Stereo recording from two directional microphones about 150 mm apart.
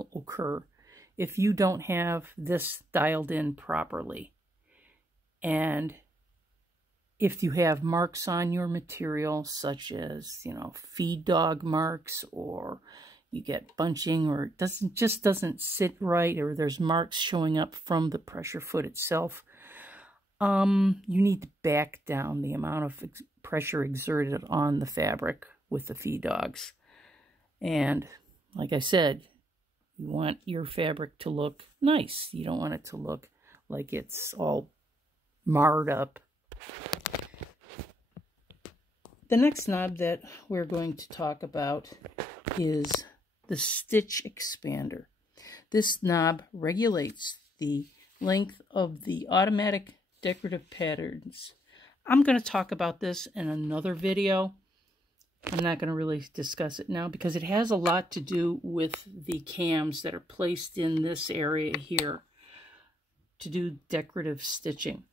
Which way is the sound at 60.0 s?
25° right (ahead or behind).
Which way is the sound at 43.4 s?
5° left (ahead or behind).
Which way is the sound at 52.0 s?
10° left (ahead or behind).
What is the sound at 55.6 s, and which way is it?
Speech, 30° right (ahead or behind).